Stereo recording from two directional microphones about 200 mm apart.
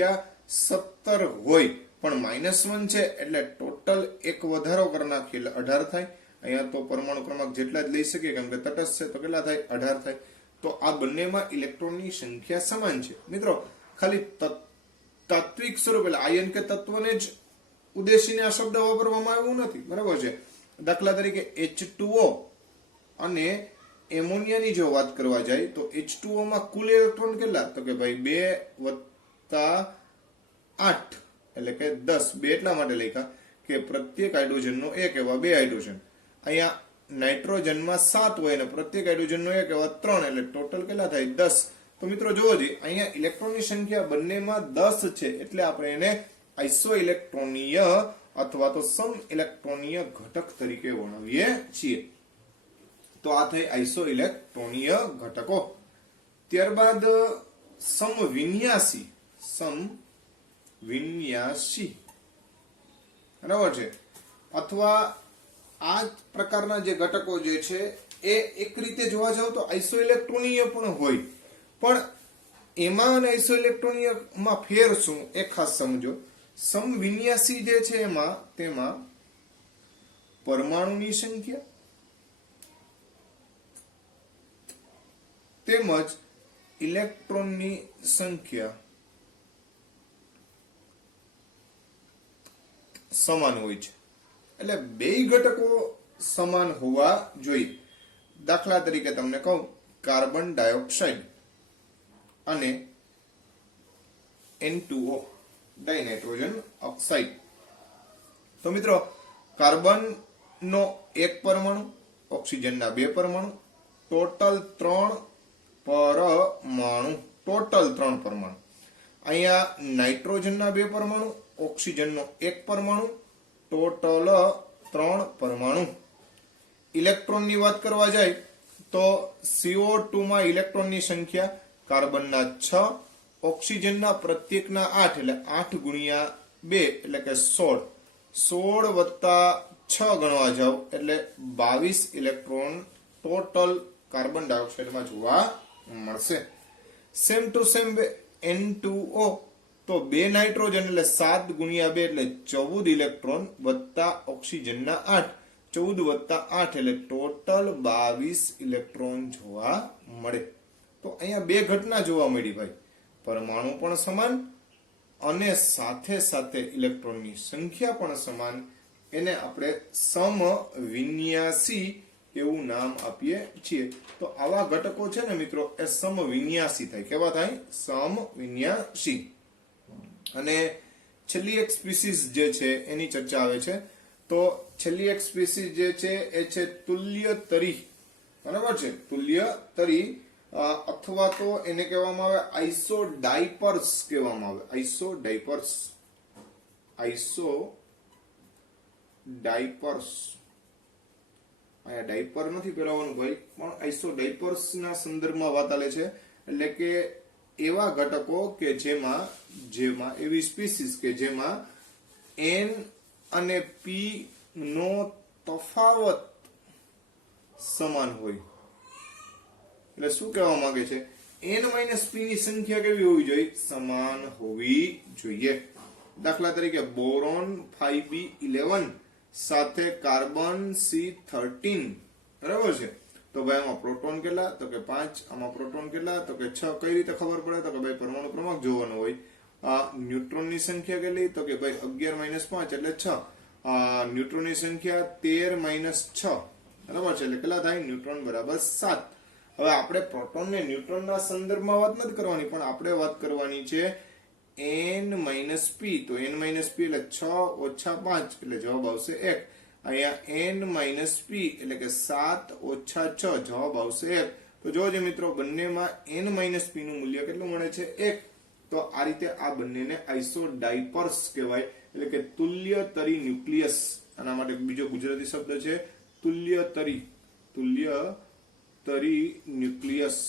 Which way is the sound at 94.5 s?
40° left (ahead or behind).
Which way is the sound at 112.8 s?
40° left (ahead or behind).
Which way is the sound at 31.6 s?
45° left (ahead or behind).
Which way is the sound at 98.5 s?
45° left (ahead or behind).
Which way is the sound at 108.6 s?
40° left (ahead or behind).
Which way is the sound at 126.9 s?
40° left (ahead or behind).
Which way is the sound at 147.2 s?
35° left (ahead or behind).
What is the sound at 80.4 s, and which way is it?
Speech, 45° left (ahead or behind).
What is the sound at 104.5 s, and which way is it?
Speech, 40° left (ahead or behind).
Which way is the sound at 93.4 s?
40° left (ahead or behind).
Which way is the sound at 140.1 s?
40° left (ahead or behind).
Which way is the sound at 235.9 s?
40° left (ahead or behind).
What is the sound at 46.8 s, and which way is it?
Speech, 40° left (ahead or behind).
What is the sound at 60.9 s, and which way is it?
Speech, 45° left (ahead or behind).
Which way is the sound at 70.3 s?
40° left (ahead or behind).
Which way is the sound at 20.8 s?
45° left (ahead or behind).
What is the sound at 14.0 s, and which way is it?
A man's voice, 45° left (ahead or behind).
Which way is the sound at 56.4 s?
45° left (ahead or behind).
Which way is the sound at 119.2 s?
40° left (ahead or behind).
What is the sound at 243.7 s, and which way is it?
Music, 40° left (ahead or behind).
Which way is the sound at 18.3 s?
45° left (ahead or behind).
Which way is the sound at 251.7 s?
40° left (ahead or behind).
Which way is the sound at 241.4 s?
40° left (ahead or behind).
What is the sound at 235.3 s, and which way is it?
Music, 45° left (ahead or behind).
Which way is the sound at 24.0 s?
45° left (ahead or behind).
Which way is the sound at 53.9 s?
45° left (ahead or behind).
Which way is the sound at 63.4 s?
45° left (ahead or behind).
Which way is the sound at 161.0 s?
40° left (ahead or behind).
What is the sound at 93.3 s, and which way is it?
Speech, 40° left (ahead or behind).